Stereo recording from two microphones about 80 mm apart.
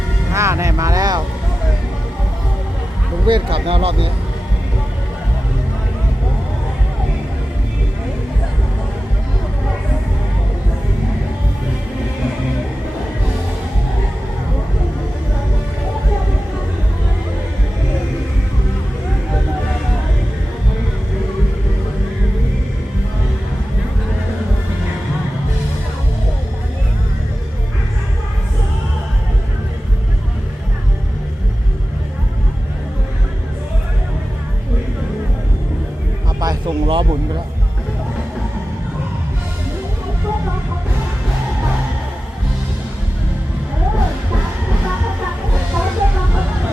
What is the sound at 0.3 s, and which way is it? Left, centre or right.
Vehicle, right.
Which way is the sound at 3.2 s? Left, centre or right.
Right.